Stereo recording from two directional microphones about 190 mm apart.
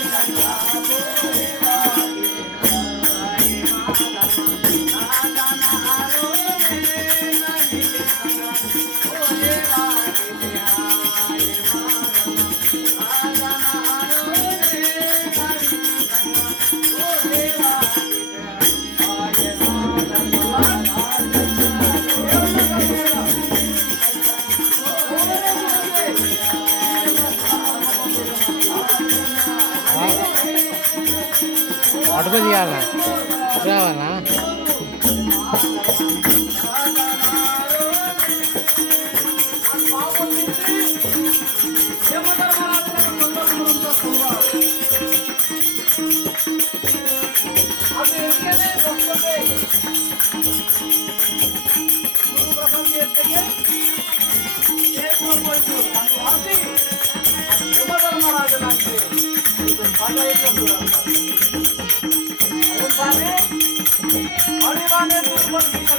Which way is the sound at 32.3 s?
15° right (ahead or behind).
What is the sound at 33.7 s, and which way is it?
Speech, 35° right (ahead or behind).